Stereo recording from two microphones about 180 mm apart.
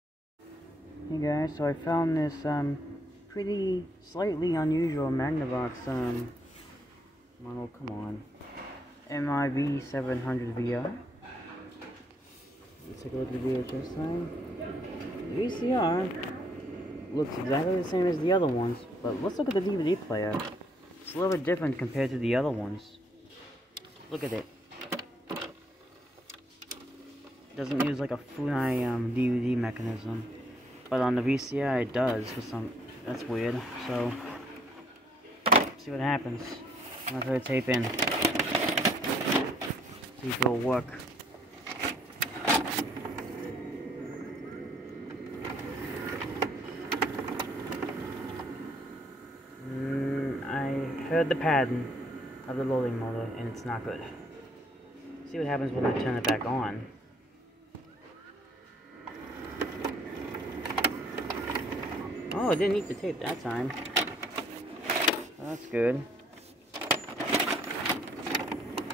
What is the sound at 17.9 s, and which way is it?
Speech, 25° left (ahead or behind).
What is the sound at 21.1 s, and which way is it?
Speech, 15° left (ahead or behind).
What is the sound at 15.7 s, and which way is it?
Speech, 25° left (ahead or behind).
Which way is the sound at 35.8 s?
Centre (ahead or behind).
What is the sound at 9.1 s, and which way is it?
Speech, 15° left (ahead or behind).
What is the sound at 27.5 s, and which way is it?
Speech, 5° right (ahead or behind).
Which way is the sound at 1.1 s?
20° left (ahead or behind).